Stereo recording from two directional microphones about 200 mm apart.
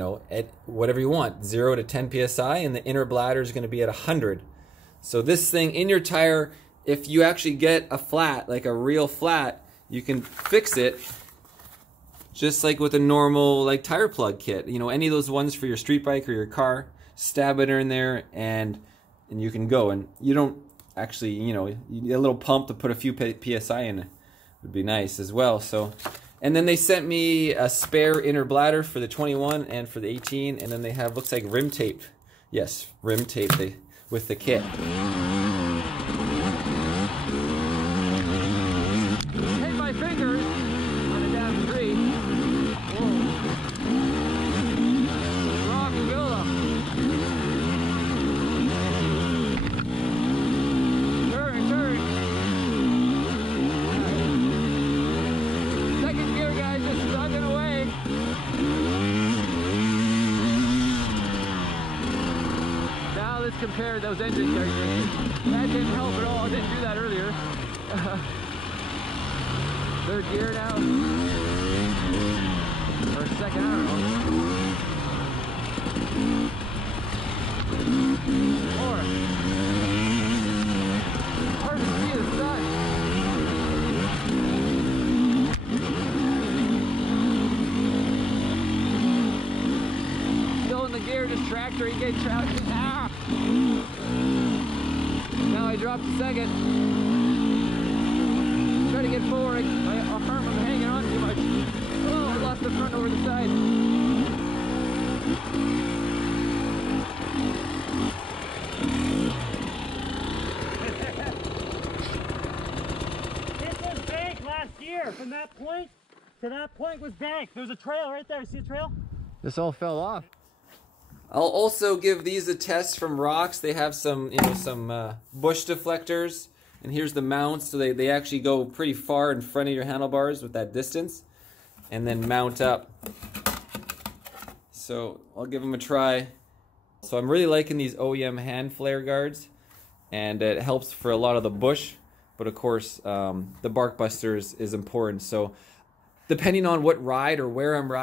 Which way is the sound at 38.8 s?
25° left (ahead or behind).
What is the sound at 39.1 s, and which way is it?
Vehicle, 5° left (ahead or behind).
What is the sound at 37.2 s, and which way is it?
Music, 25° left (ahead or behind).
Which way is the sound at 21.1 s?
5° left (ahead or behind).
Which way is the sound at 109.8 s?
30° left (ahead or behind).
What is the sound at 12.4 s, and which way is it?
Speech, centre (ahead or behind).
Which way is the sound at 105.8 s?
25° left (ahead or behind).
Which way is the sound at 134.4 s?
Centre (ahead or behind).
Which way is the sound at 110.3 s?
25° left (ahead or behind).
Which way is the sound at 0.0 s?
5° right (ahead or behind).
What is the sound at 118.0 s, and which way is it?
Speech, 20° left (ahead or behind).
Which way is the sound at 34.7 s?
25° left (ahead or behind).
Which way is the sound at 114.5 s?
5° left (ahead or behind).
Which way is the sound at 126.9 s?
Centre (ahead or behind).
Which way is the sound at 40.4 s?
25° left (ahead or behind).